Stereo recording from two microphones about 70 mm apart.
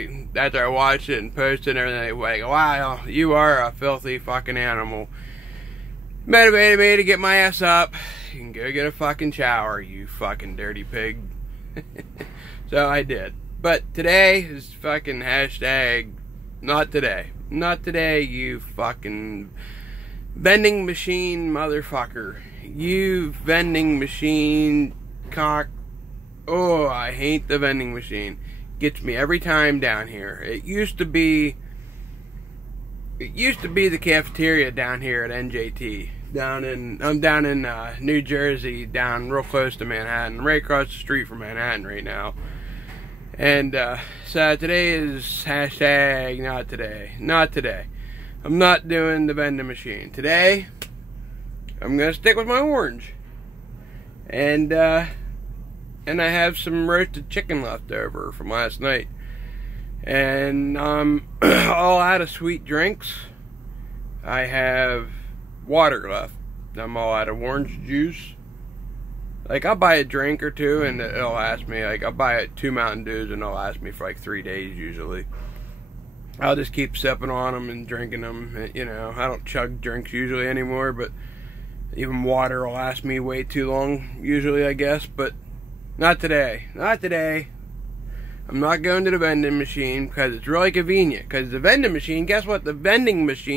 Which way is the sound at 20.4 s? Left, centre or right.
Right.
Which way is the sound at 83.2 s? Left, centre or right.
Centre.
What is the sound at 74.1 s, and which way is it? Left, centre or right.
Speech, right.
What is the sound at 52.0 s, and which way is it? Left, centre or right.
Speech, right.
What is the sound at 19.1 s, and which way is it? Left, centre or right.
Speech, right.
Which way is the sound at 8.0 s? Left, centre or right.
Centre.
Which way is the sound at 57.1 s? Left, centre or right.
Centre.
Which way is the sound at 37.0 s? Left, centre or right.
Right.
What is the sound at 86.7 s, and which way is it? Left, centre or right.
Speech, centre.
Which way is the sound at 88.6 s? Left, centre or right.
Right.